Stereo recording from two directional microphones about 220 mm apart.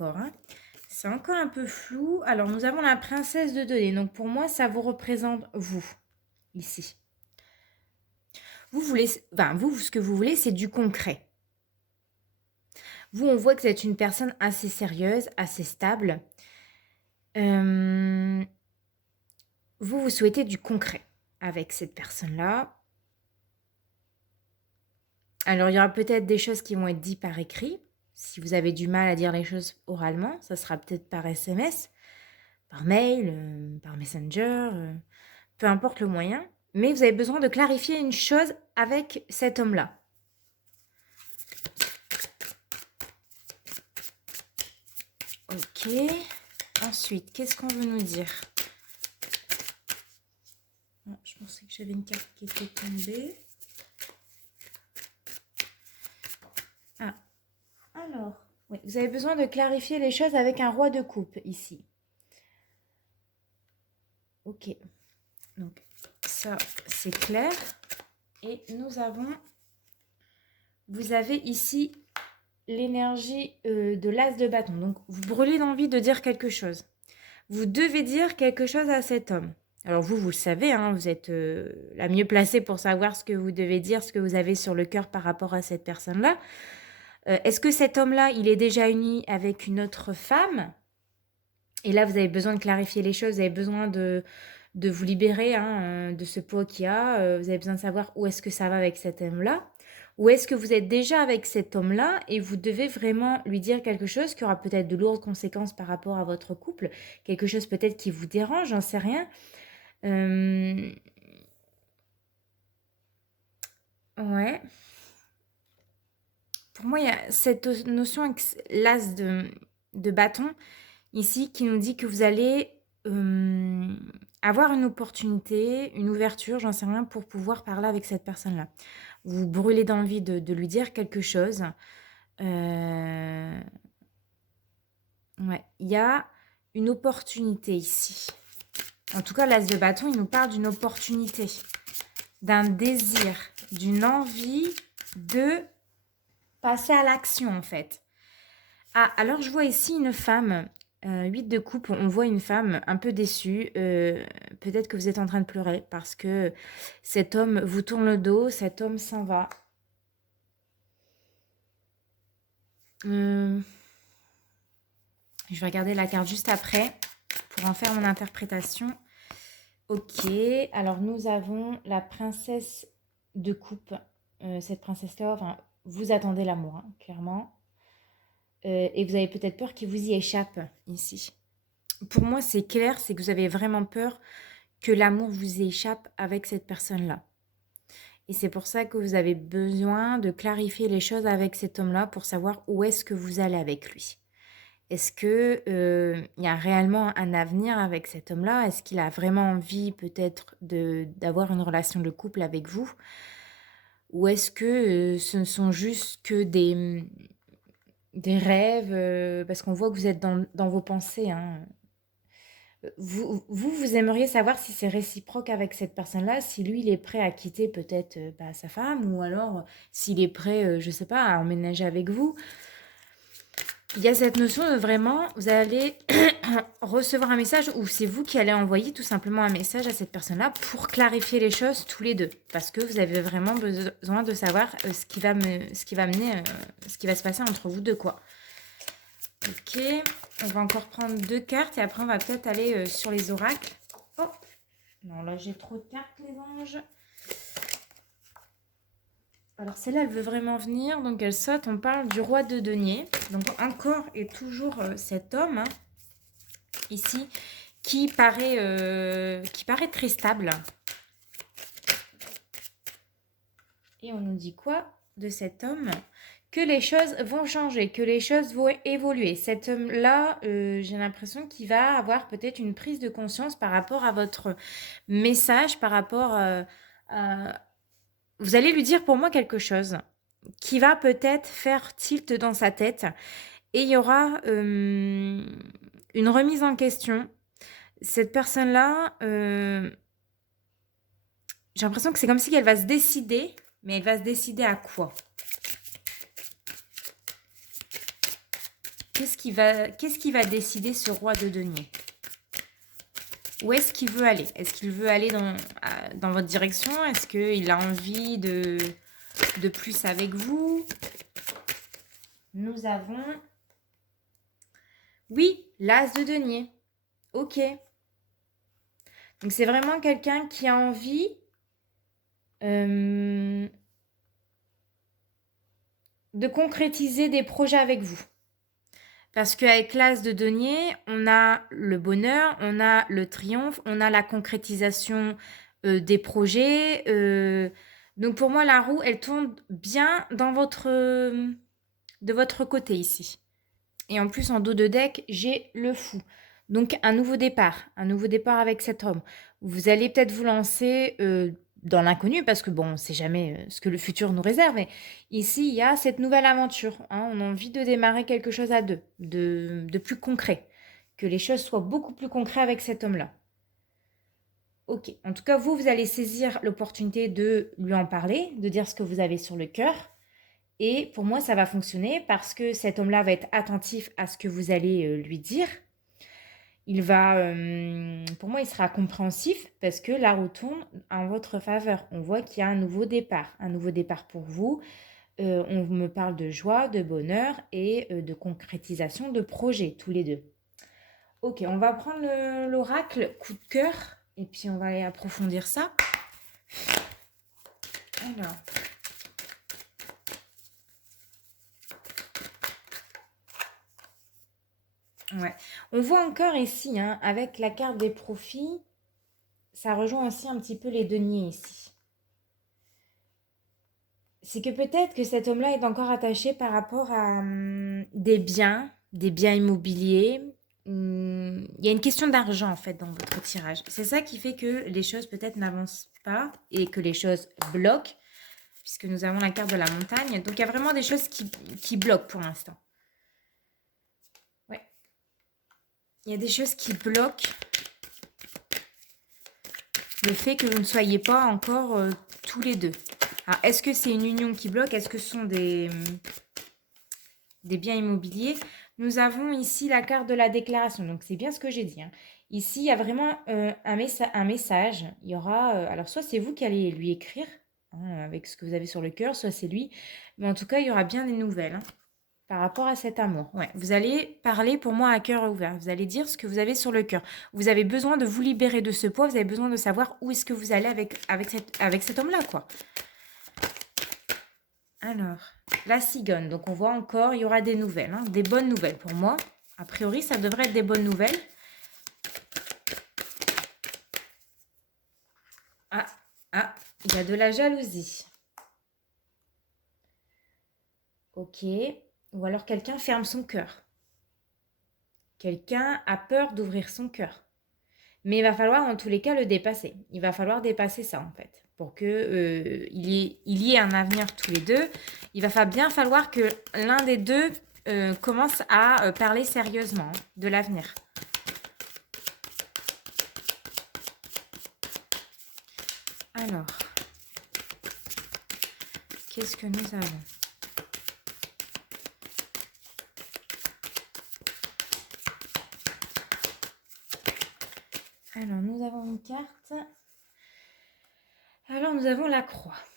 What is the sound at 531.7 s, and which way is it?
A woman's voice, 45° right (ahead or behind).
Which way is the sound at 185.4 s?
55° right (ahead or behind).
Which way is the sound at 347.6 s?
45° right (ahead or behind).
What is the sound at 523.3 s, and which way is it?
Shuffling cards, 30° right (ahead or behind).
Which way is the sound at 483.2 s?
40° right (ahead or behind).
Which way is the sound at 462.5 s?
40° right (ahead or behind).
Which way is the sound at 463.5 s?
55° right (ahead or behind).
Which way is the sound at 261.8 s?
35° right (ahead or behind).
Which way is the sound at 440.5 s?
55° right (ahead or behind).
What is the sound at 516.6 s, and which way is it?
Chopping, 30° right (ahead or behind).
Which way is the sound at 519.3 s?
55° right (ahead or behind).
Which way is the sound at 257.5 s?
50° right (ahead or behind).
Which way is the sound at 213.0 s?
40° right (ahead or behind).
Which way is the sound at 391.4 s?
40° right (ahead or behind).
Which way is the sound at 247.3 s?
40° right (ahead or behind).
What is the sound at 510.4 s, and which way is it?
Speech, 55° right (ahead or behind).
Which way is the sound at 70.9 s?
55° right (ahead or behind).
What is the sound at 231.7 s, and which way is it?
Speech, 50° right (ahead or behind).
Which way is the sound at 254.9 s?
45° right (ahead or behind).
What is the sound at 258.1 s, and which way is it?
A woman's voice, 50° right (ahead or behind).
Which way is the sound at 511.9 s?
30° right (ahead or behind).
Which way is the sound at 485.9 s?
50° right (ahead or behind).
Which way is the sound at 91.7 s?
45° right (ahead or behind).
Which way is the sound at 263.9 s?
30° right (ahead or behind).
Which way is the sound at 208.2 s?
40° right (ahead or behind).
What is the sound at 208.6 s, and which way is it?
Speech, 45° right (ahead or behind).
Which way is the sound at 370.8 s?
40° right (ahead or behind).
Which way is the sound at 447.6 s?
55° right (ahead or behind).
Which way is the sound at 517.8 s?
35° right (ahead or behind).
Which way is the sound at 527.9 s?
45° right (ahead or behind).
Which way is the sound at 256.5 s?
35° right (ahead or behind).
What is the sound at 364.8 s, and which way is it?
A woman's voice, 45° right (ahead or behind).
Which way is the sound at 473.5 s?
35° right (ahead or behind).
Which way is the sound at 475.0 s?
50° right (ahead or behind).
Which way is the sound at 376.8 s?
40° right (ahead or behind).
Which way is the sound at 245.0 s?
35° right (ahead or behind).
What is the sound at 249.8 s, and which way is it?
Speech, 45° right (ahead or behind).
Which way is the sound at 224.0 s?
55° right (ahead or behind).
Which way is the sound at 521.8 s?
30° right (ahead or behind).